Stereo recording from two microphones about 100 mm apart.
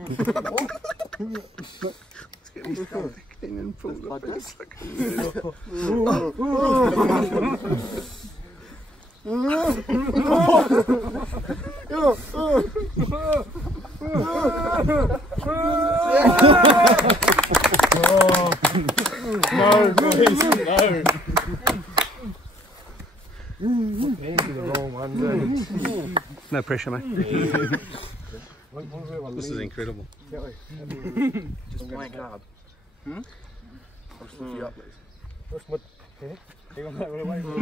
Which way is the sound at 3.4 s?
5° right (ahead or behind).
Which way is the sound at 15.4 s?
15° right (ahead or behind).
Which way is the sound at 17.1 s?
10° left (ahead or behind).